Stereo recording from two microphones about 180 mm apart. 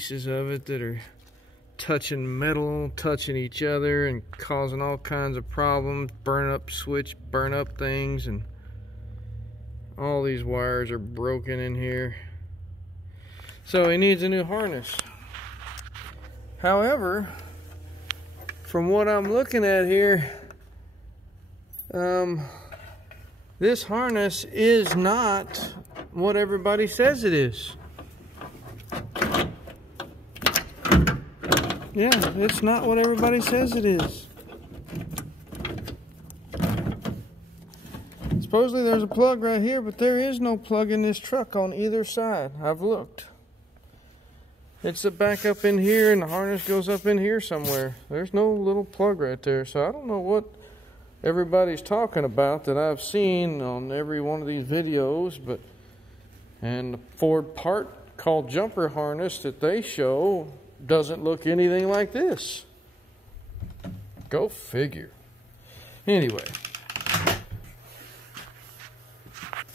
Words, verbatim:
pieces of it that are touching metal, touching each other and causing all kinds of problems, burn up switch, burn up things, and all these wires are broken in here. So he needs a new harness. However, from what I'm looking at here, um, this harness is not what everybody says it is. Yeah, it's not what everybody says it is. Supposedly there's a plug right here, but there is no plug in this truck on either side. I've looked. It's a back up in here, and the harness goes up in here somewhere. There's no little plug right there, so I don't know what everybody's talking about that I've seen on every one of these videos, but and the Ford part called jumper harness that they show doesn't look anything like this. Go figure. Anyway,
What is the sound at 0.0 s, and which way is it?
Speech, 25° left (ahead or behind).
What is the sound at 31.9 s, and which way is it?
Speech, 35° left (ahead or behind).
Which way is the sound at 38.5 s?
20° left (ahead or behind).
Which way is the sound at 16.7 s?
15° left (ahead or behind).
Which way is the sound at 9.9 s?
20° left (ahead or behind).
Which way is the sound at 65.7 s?
10° left (ahead or behind).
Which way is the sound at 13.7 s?
25° left (ahead or behind).